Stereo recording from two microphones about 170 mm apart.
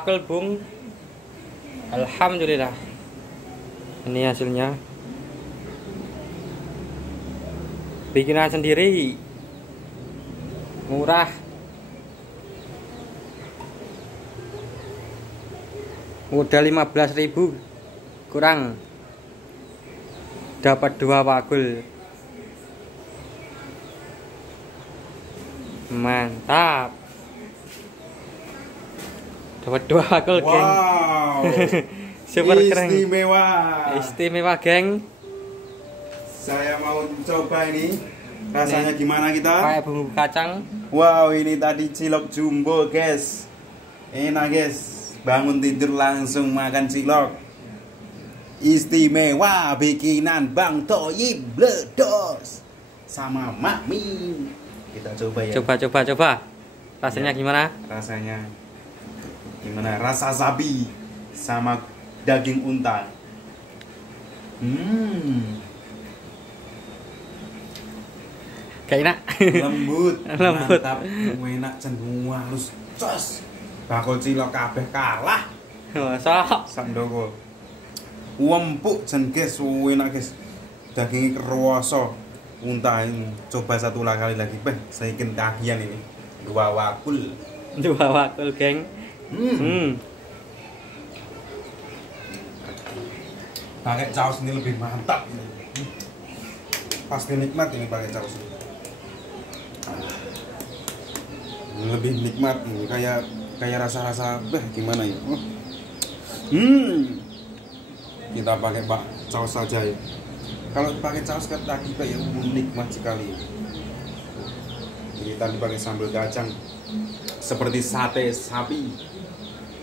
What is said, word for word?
Kelbung, alhamdulillah. Ini hasilnya. Bikinan sendiri, murah, modal lima belas ribu kurang, dapat dua wakul. Mantap, dapat dua wakul, wow, geng. Super keren, istimewa istimewa geng. Saya mau coba ini rasanya gimana kita, kayak bumbu kacang. Wow, ini tadi cilok jumbo guys, enak guys, bangun tidur langsung makan cilok. Istimewa bikinan Bang Thoyib Bledos sama Mak Min. Kita coba ya. Coba coba coba. Rasanya ya, gimana? Rasanya gimana? Rasa sapi sama daging unta. Hmm. Kayak enak. Lembut. Lembut. Mantap. Enak cenderung halus. Cos. Bakul cilok kabeh kalah. Masa? Sandoko. Empuk jen guys, enak guys. Dagingnya keroso. Unta ini. Coba satu kali lagi, beh. Saya ikan kagian ini. Dua wakul. Dua wakul, geng. Hmm. hmm. Pakai saus ini lebih mantap ini. Pasti nikmat ini pakai saus ini. Lebih nikmat ini, kayak kayak rasa-rasa beh gimana ya. Hmm. Kita pakai pak saus saja ya. Kalau pakai saus kan tadi pak ya nikmat sekali. Ini tadi pakai sambal kacang seperti sate sapi.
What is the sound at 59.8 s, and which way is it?
A man's voice, 10° right (ahead or behind).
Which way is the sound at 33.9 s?
Centre (ahead or behind).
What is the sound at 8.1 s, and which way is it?
A man's voice, 10° left (ahead or behind).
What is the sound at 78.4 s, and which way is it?
Speech, 25° right (ahead or behind).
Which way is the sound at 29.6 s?
5° right (ahead or behind).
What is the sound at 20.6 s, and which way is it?
A man's voice, 15° left (ahead or behind).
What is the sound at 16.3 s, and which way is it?
A man's voice, 20° left (ahead or behind).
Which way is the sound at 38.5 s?
50° right (ahead or behind).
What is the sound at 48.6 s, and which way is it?
Speech, 20° right (ahead or behind).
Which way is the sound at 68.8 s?
Centre (ahead or behind).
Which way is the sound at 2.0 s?
5° right (ahead or behind).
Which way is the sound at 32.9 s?
60° right (ahead or behind).